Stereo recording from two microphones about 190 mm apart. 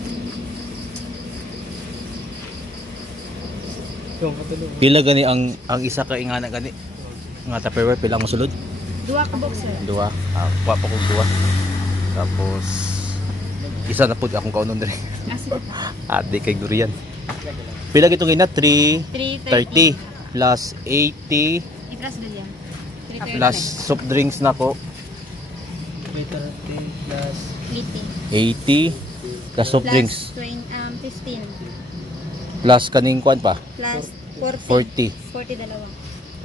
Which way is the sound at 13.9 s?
10° right (ahead or behind).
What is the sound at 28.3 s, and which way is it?
Speech, 25° right (ahead or behind).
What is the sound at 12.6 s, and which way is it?
Speech, 5° right (ahead or behind).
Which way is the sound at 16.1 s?
10° right (ahead or behind).